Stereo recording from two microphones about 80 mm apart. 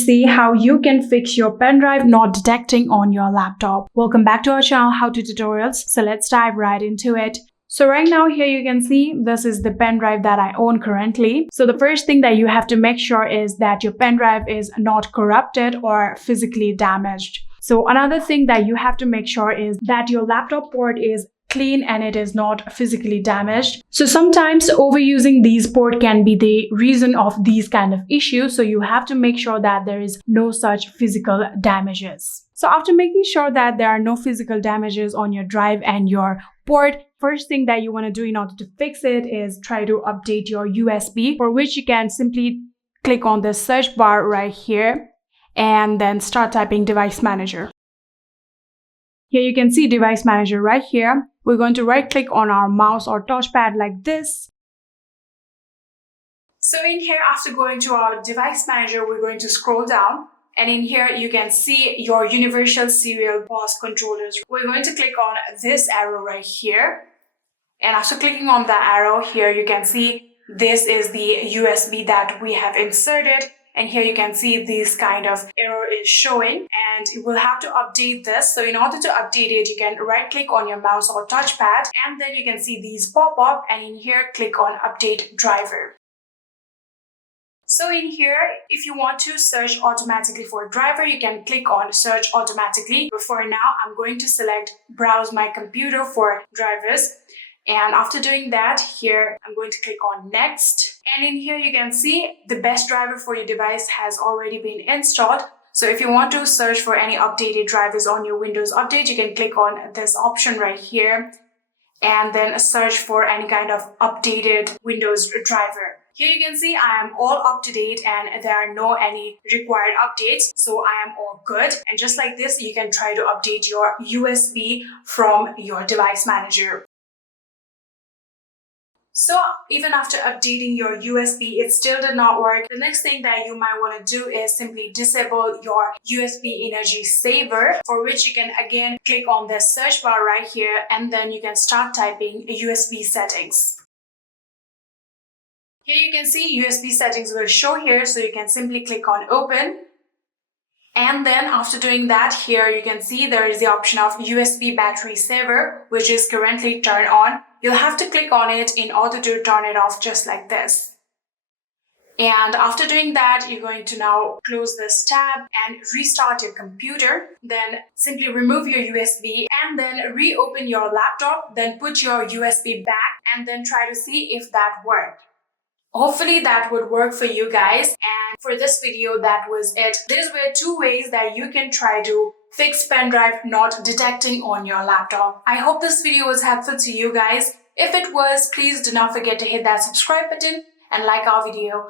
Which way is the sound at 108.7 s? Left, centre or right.
Right.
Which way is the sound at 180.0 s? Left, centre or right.
Right.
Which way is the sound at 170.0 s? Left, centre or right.
Right.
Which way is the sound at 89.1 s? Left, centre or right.
Left.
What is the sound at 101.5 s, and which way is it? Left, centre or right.
Speech, right.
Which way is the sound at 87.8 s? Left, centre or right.
Right.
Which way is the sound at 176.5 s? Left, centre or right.
Right.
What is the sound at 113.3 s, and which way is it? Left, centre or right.
Speech, right.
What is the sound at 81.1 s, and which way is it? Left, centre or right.
A woman's voice, right.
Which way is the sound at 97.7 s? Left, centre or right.
Right.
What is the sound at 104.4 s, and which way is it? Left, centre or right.
Speech, right.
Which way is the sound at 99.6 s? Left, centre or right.
Right.